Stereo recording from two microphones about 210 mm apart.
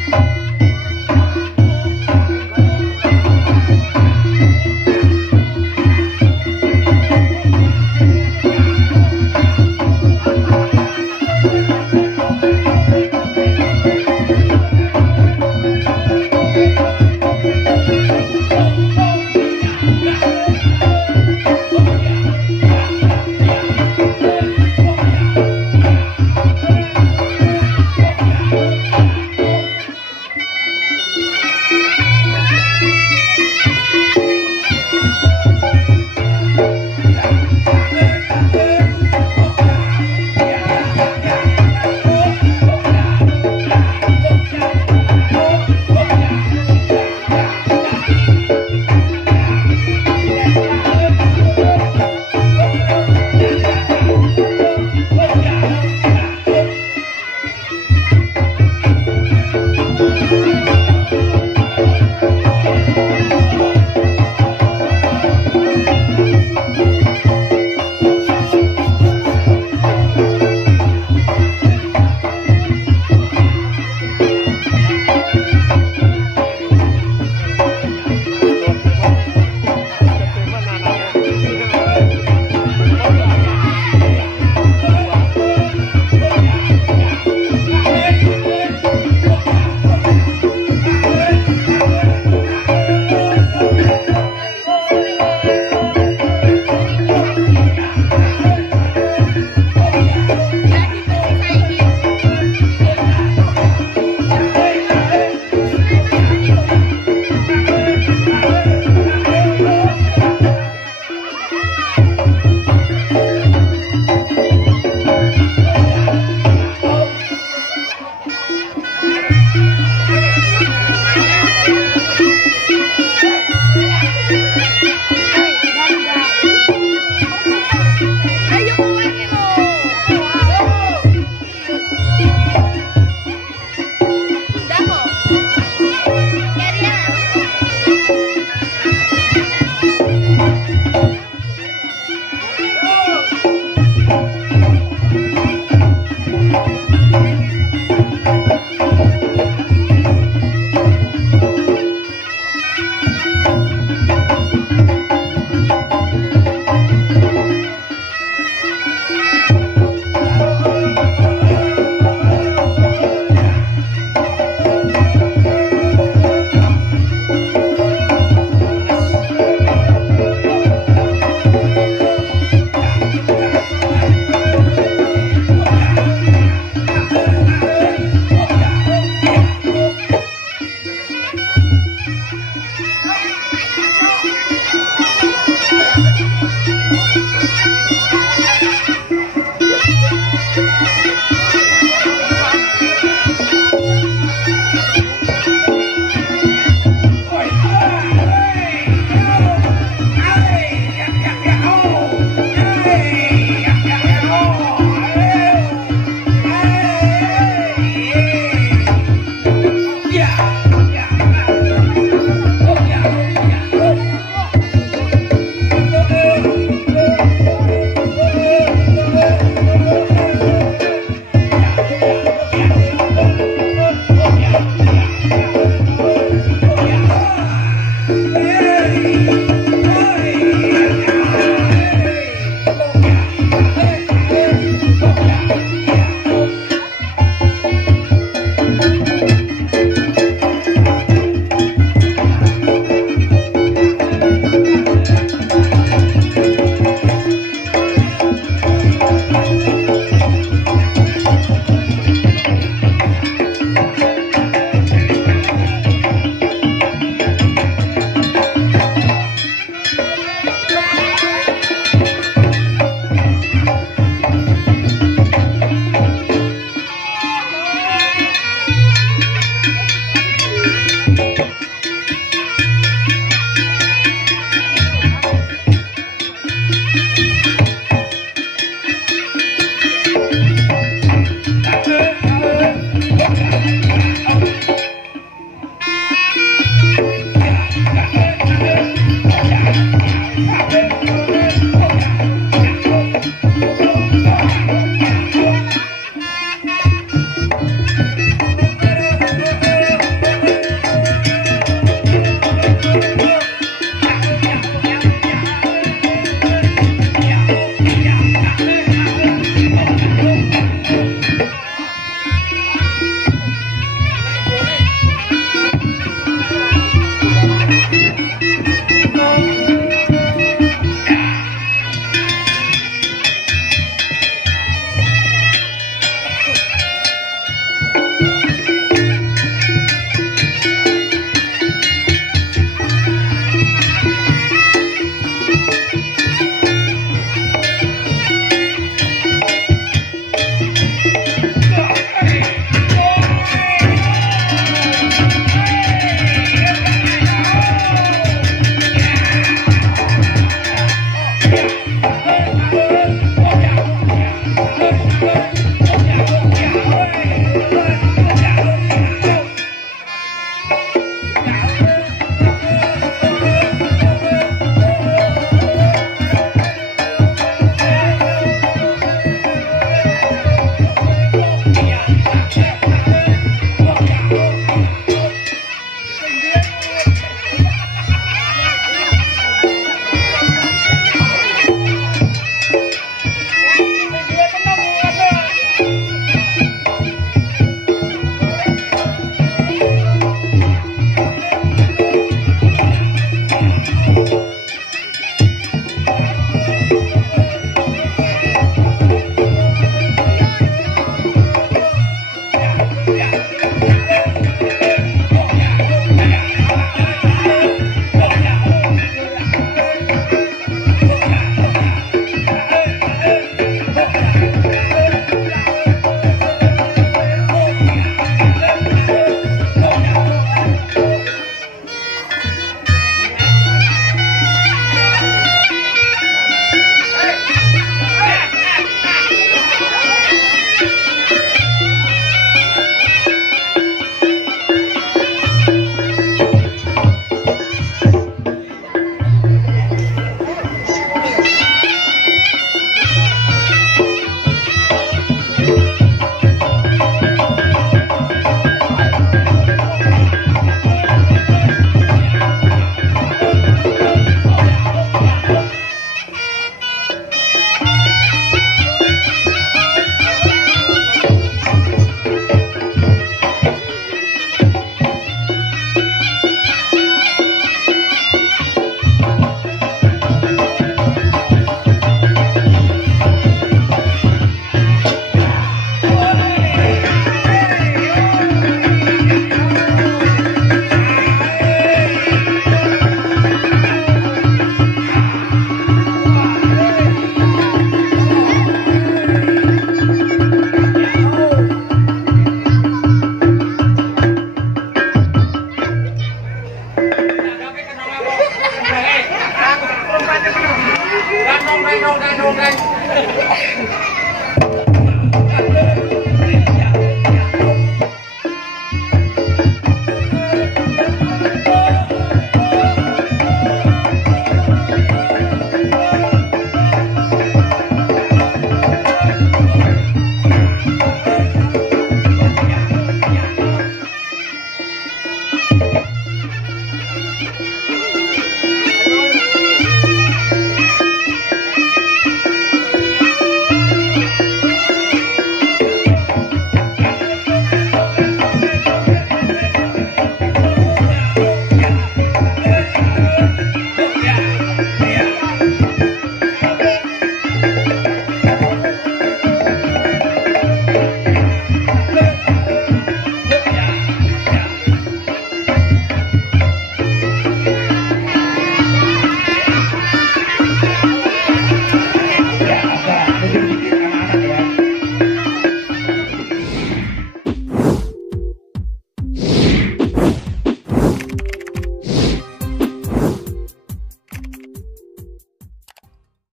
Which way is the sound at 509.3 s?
50° left (ahead or behind).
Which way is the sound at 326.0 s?
45° left (ahead or behind).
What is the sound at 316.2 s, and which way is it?
Music, 45° left (ahead or behind).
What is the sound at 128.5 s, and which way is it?
Music, 40° right (ahead or behind).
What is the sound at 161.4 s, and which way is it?
Music, 40° left (ahead or behind).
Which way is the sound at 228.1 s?
50° left (ahead or behind).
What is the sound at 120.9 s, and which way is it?
Bagpipes, 10° right (ahead or behind).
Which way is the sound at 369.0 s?
50° left (ahead or behind).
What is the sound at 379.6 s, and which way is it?
Bagpipes, 45° left (ahead or behind).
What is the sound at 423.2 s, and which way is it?
Music, 20° left (ahead or behind).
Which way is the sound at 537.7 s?
40° left (ahead or behind).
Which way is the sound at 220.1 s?
40° left (ahead or behind).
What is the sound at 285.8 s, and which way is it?
Bagpipes, 45° left (ahead or behind).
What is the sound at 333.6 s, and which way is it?
Bagpipes, 45° left (ahead or behind).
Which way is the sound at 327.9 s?
50° left (ahead or behind).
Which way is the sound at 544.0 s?
50° left (ahead or behind).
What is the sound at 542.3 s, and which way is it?
Tabla, 45° left (ahead or behind).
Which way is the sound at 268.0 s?
50° left (ahead or behind).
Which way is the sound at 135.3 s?
10° right (ahead or behind).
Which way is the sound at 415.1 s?
45° left (ahead or behind).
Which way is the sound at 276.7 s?
50° left (ahead or behind).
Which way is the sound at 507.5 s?
50° left (ahead or behind).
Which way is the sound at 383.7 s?
40° left (ahead or behind).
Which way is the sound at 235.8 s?
45° left (ahead or behind).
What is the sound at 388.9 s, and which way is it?
Music, 40° left (ahead or behind).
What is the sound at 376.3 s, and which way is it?
Bagpipes, 40° left (ahead or behind).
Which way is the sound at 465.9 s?
25° left (ahead or behind).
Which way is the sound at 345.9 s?
45° left (ahead or behind).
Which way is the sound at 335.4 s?
50° left (ahead or behind).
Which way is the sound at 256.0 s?
40° left (ahead or behind).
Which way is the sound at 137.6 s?
10° right (ahead or behind).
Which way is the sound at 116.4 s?
40° left (ahead or behind).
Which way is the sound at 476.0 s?
25° left (ahead or behind).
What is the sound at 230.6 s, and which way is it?
Music, 50° left (ahead or behind).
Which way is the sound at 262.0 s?
50° left (ahead or behind).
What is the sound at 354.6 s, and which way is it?
Music, 45° left (ahead or behind).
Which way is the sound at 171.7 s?
50° left (ahead or behind).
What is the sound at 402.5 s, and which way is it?
Music, 45° left (ahead or behind).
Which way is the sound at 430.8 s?
30° left (ahead or behind).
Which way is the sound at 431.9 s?
30° left (ahead or behind).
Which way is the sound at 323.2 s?
40° left (ahead or behind).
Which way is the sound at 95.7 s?
45° left (ahead or behind).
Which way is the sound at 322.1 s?
45° left (ahead or behind).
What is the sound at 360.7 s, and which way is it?
Music, 50° left (ahead or behind).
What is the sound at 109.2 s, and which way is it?
Music, 45° left (ahead or behind).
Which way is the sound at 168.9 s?
45° left (ahead or behind).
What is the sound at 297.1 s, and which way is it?
Music, 50° left (ahead or behind).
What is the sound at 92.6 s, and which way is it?
Music, 45° left (ahead or behind).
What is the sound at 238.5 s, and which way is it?
Music, 45° left (ahead or behind).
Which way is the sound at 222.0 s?
40° left (ahead or behind).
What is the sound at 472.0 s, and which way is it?
Music, 25° left (ahead or behind).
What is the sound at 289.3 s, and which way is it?
Music, 45° left (ahead or behind).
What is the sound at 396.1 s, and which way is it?
Music, 40° left (ahead or behind).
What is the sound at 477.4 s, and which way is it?
Music, 50° left (ahead or behind).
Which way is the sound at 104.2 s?
45° left (ahead or behind).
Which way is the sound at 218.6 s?
40° left (ahead or behind).